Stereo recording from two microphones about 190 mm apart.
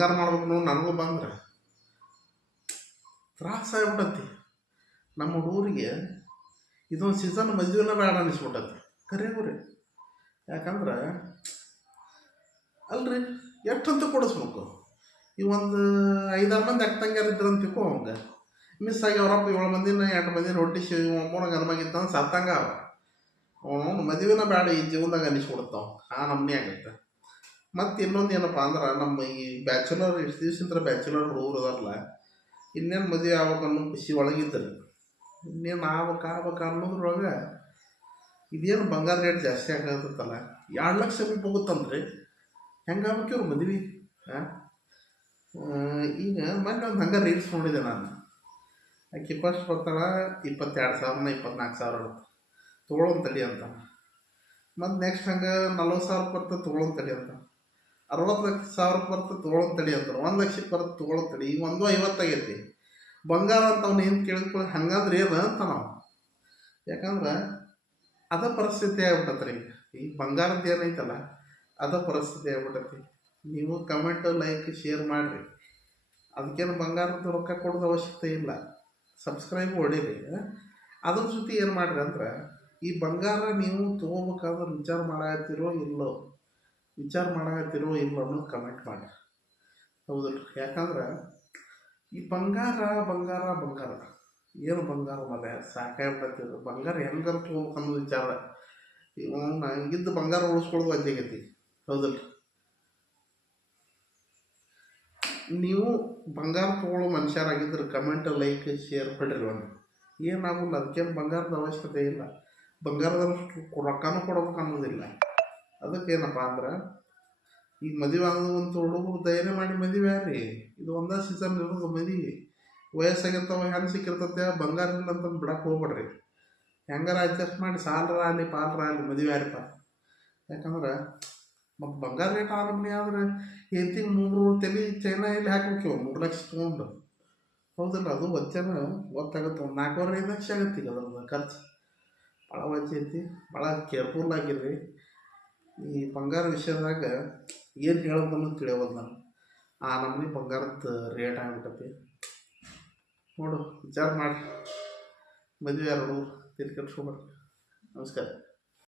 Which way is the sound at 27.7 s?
5° left (ahead or behind).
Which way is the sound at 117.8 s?
5° left (ahead or behind).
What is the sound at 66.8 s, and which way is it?
A man's voice, centre (ahead or behind).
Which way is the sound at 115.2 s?
50° right (ahead or behind).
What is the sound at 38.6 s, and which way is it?
A man's voice, centre (ahead or behind).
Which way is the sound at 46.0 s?
Centre (ahead or behind).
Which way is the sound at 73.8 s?
Centre (ahead or behind).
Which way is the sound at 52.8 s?
5° left (ahead or behind).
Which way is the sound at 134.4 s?
5° left (ahead or behind).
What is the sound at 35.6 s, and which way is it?
A man's voice, 5° left (ahead or behind).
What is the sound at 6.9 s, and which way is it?
A man's voice, centre (ahead or behind).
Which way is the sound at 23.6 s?
Centre (ahead or behind).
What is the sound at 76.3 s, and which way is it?
Speech, 5° left (ahead or behind).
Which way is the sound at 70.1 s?
5° left (ahead or behind).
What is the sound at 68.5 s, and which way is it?
Speech, 5° left (ahead or behind).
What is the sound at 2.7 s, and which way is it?
Tick-tock, centre (ahead or behind).